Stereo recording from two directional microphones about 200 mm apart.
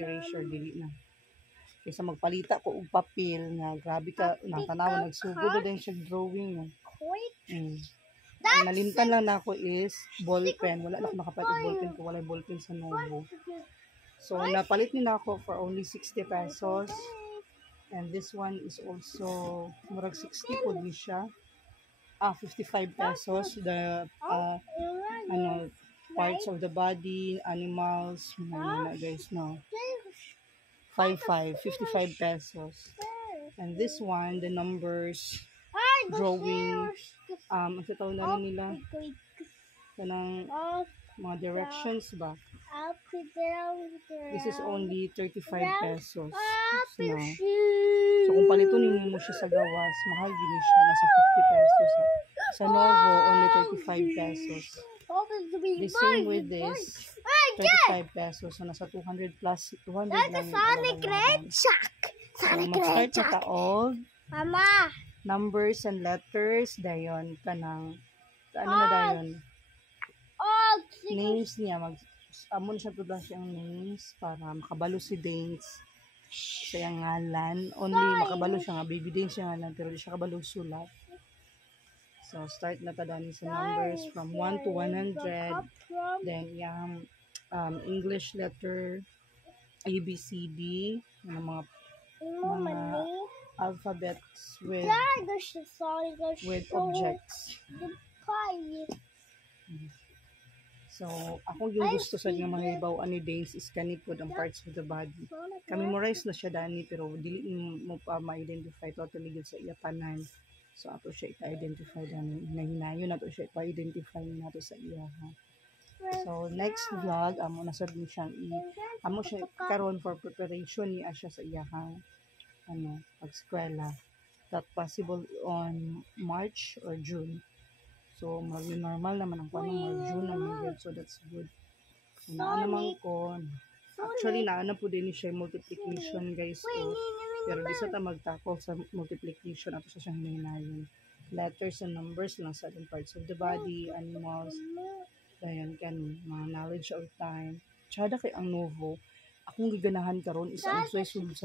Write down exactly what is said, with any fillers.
Erasure dili na. Kaysa magpalita ko og papel nga grabe ka nang tanaw nagsugod din siya drawing. Mm. Nalimtan lang na ako is ballpen. Wala na ako nakapalit og ballpen ko wala ballpen sa Novo. So napalit nila ako for only sixty pesos. And this one is also murag sixty po din siya. Ah, fifty-five pesos. The uh, ano parts of the body, animals, mga guys, no. five five, fifty-five pesos. And this one, the numbers, drawing, um, ang tawag na rin nila, kanang mga directions ba? This is only thirty-five pesos. So, so kung palito ninyo mo siya sa gawas, mahal din siya, nasa fifty pesos. Sa Novo, only thirty-five pesos. The same with this, thirty-five pesos. So, nasa two hundred plus, two hundred lang. That's a Sonic Red Shack. Sonic Red Shack. Mag-start na taog. Mama. Numbers and letters, dayon, kanang, ano na dayon? Names niya, mag, amon siya to lang siyang names para makabalo si Danes sa iyang ngalan. Only makabalo siya nga, baby Danes siya ngalan, pero di siya kabalo sulat. So, start na tadani sa numbers from one to one hundred. Then, yung um, English letter, A, B, C, D. Yung mga, mga alphabets with, with objects. So, ako yung gusto sa nga mga ibaw ani Danes is kanipod ang parts of the body. Ka-memorize na siya dani, pero dili mo pa ma-identify totally sa iya tanan. So, ato siya ika-identify namin. Nahinayon nato siya ika-identify nato sa iya. Ha? So, next vlog, amo nasad mo siyang i... Amo siya karon for preparation ni Asya sa iya. Ha? Ano, pag-eskwela. That possible on March or June. So, mag-normal naman ang kwanong or June naman. So, that's good. So, naa naman ko. Actually, naa na po din siya multiplication, guys. So, pero di sa ta magtakol sa multiplication ato sa siyang hinayon. Letters and numbers lang sa ating parts of the body, animals, dayan kan, mga knowledge of time. Tsada kay ang Novo. Akong giganahan karon is ang suy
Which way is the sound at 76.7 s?
20° right (ahead or behind).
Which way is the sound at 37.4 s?
30° right (ahead or behind).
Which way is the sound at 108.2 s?
25° right (ahead or behind).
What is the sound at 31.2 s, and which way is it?
Speech, 25° right (ahead or behind).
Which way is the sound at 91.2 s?
40° right (ahead or behind).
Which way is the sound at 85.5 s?
Centre (ahead or behind).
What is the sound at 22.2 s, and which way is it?
Speech, 20° right (ahead or behind).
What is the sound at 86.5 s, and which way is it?
Speech, 25° right (ahead or behind).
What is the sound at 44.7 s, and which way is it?
Speech, 25° right (ahead or behind).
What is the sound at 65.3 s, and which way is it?
Speech, 15° right (ahead or behind).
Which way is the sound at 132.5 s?
25° right (ahead or behind).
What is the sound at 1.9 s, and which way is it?
Speech, 25° right (ahead or behind).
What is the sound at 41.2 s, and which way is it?
Speech, 25° right (ahead or behind).